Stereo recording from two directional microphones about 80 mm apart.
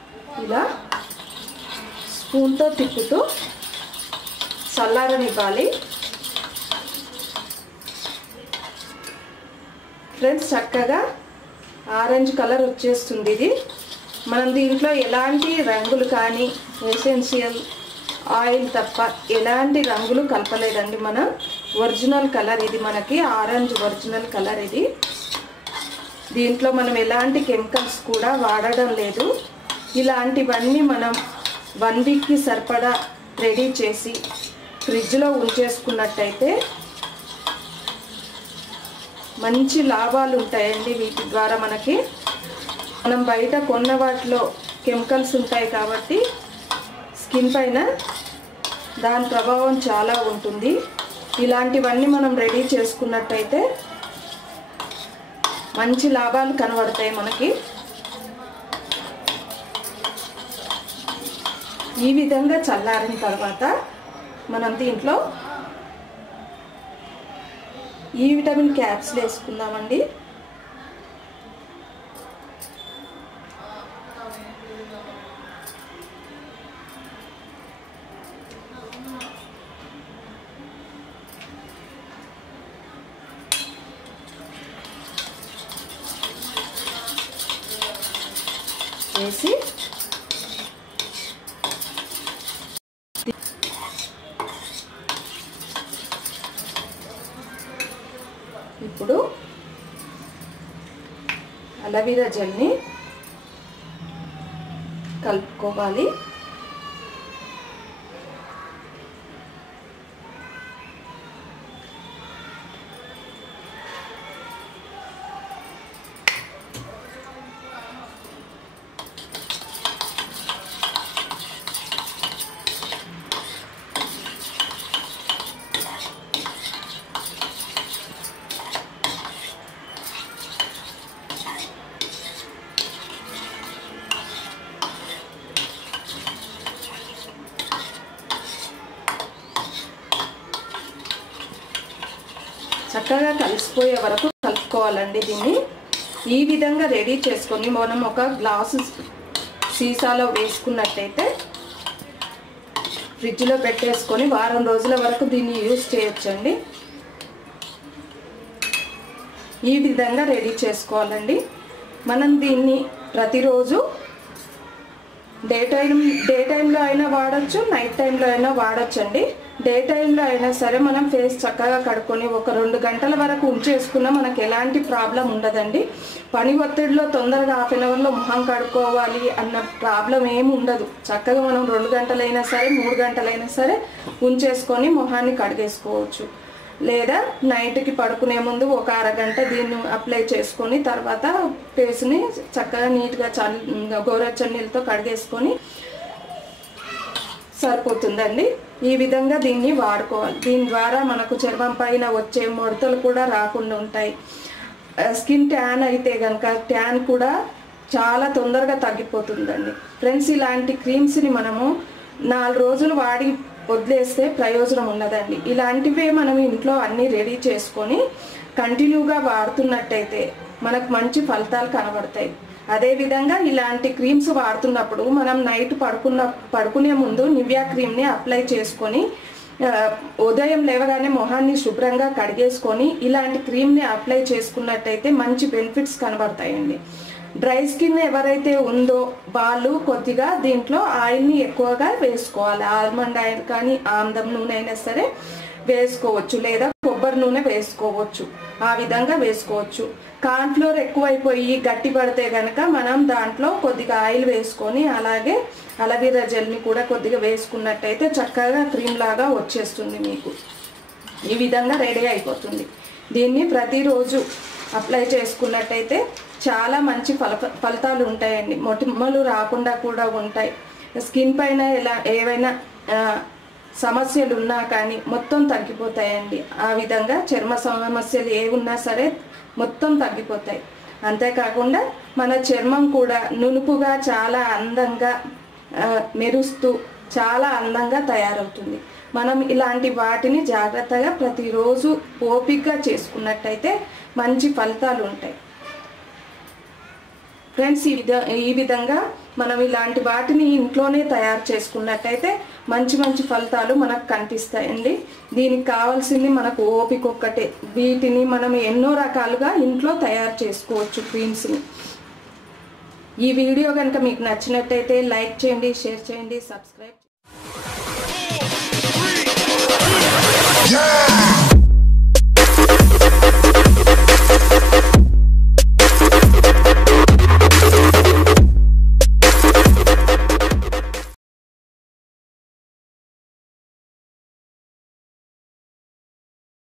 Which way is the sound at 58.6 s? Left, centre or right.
Centre.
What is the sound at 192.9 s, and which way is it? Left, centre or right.
Speech, right.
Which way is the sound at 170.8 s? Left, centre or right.
Right.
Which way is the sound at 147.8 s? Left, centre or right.
Centre.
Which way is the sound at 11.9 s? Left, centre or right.
Centre.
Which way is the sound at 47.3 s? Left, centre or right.
Centre.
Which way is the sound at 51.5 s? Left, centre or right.
Centre.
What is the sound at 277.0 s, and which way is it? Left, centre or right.
A woman's voice, right.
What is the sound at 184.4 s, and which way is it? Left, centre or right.
Speech, right.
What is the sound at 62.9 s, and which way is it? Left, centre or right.
A woman's voice, centre.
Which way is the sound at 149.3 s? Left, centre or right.
Centre.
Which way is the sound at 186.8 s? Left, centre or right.
Right.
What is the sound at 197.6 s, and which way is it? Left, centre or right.
Speech, centre.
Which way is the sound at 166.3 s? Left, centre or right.
Centre.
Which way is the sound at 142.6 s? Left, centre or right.
Centre.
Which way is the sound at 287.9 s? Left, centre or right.
Right.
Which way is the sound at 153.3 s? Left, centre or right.
Centre.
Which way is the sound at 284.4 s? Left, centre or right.
Right.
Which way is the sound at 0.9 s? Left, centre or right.
Centre.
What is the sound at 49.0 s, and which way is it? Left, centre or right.
A woman's voice, centre.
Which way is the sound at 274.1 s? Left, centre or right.
Right.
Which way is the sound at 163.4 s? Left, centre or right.
Right.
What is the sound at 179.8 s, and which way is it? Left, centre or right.
Speech, right.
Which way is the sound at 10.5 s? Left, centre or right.
Right.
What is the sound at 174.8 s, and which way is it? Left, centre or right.
Speech, right.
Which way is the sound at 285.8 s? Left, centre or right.
Right.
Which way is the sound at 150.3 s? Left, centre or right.
Centre.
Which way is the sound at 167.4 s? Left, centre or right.
Right.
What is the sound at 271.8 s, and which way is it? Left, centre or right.
A woman's voice, right.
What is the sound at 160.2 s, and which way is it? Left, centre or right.
Speech, right.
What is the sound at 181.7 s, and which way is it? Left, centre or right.
Speech, centre.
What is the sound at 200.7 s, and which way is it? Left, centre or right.
Speech, centre.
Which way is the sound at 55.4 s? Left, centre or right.
Centre.